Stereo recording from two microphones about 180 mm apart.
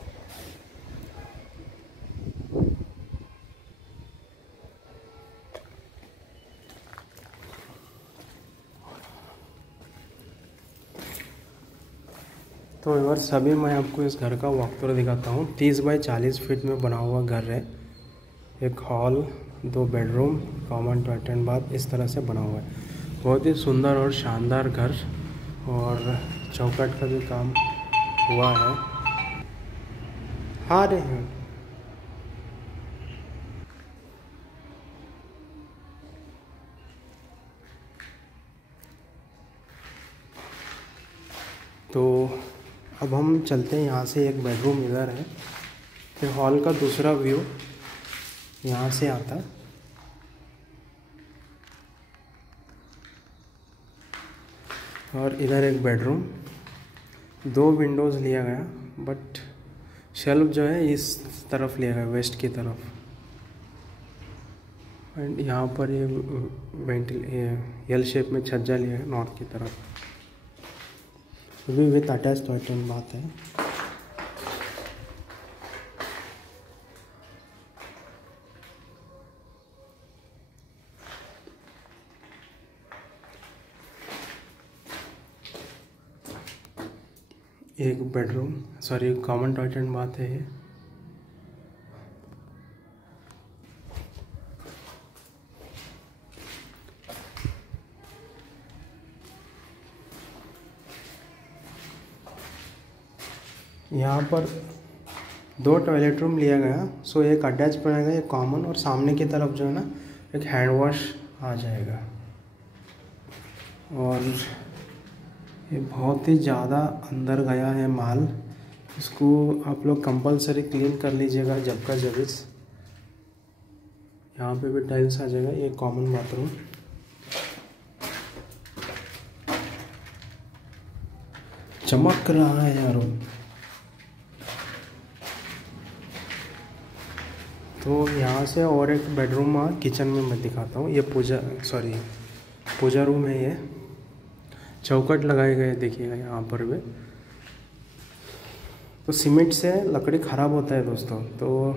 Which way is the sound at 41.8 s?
5° left (ahead or behind).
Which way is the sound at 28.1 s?
15° right (ahead or behind).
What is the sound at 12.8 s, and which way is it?
A woman's voice, 10° left (ahead or behind).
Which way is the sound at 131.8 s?
40° left (ahead or behind).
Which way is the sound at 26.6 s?
15° right (ahead or behind).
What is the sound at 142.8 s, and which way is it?
Speech, 5° left (ahead or behind).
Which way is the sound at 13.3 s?
10° right (ahead or behind).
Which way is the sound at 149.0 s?
5° left (ahead or behind).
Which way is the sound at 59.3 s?
5° left (ahead or behind).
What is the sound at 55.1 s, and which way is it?
Speech, 20° left (ahead or behind).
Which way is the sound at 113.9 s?
5° left (ahead or behind).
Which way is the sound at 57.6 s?
15° left (ahead or behind).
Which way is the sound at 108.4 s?
5° left (ahead or behind).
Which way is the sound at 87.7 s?
5° right (ahead or behind).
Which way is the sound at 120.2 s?
25° left (ahead or behind).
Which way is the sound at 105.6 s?
10° left (ahead or behind).